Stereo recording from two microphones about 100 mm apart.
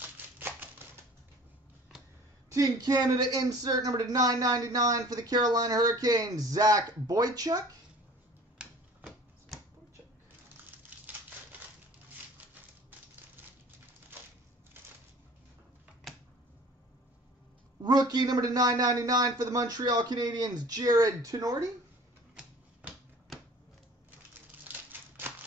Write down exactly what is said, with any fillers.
Team Canada insert number to nine ninety-nine for the Carolina Hurricanes, Zach Boychuk. Rookie number to nine ninety-nine for the Montreal Canadiens, Jared Tenorti.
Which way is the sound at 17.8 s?
40° right (ahead or behind).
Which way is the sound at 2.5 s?
35° right (ahead or behind).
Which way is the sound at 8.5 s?
5° right (ahead or behind).